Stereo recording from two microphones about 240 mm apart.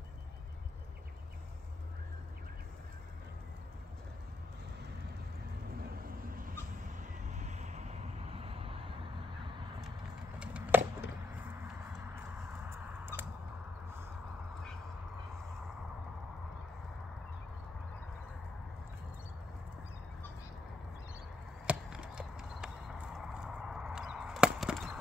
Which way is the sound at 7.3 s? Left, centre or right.
Right.